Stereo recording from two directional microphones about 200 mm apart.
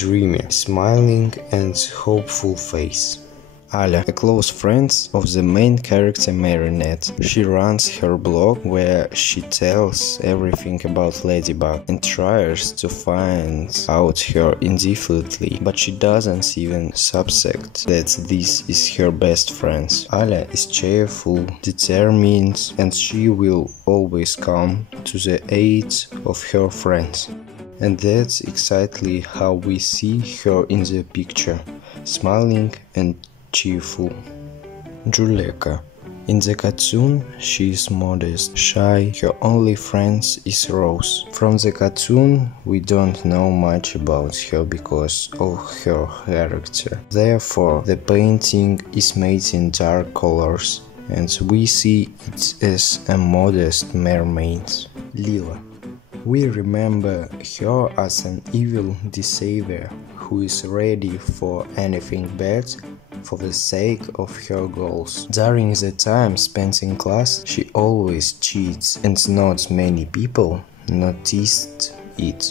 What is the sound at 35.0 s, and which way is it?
Speech, 30° left (ahead or behind).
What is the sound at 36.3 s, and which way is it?
Speech, 35° left (ahead or behind).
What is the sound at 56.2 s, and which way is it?
Speech, 30° left (ahead or behind).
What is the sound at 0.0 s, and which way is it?
Speech, 35° left (ahead or behind).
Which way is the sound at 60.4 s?
30° left (ahead or behind).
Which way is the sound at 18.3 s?
35° left (ahead or behind).